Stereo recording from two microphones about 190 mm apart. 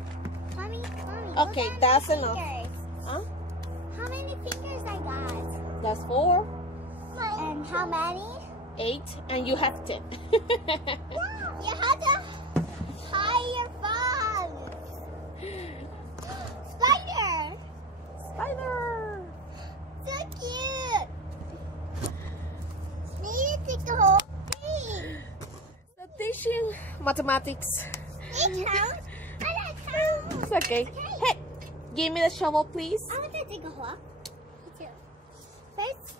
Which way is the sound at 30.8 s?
45° right (ahead or behind).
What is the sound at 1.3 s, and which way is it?
Speech, 25° left (ahead or behind).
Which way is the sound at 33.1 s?
35° right (ahead or behind).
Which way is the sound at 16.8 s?
20° right (ahead or behind).